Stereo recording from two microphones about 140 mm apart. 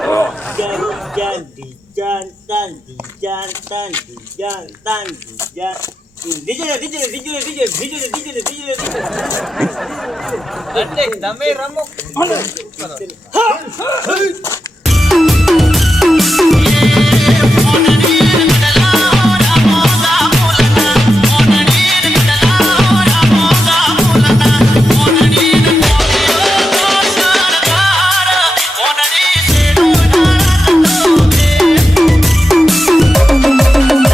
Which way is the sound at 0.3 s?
5° left (ahead or behind).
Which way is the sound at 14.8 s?
Centre (ahead or behind).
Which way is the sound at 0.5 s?
5° right (ahead or behind).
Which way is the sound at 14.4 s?
20° left (ahead or behind).